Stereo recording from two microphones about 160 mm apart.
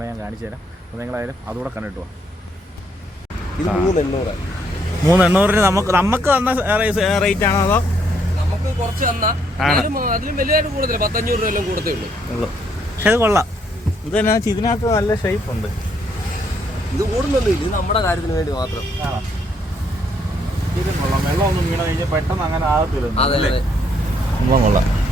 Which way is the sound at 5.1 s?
10° right (ahead or behind).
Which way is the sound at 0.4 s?
15° right (ahead or behind).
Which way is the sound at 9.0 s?
60° right (ahead or behind).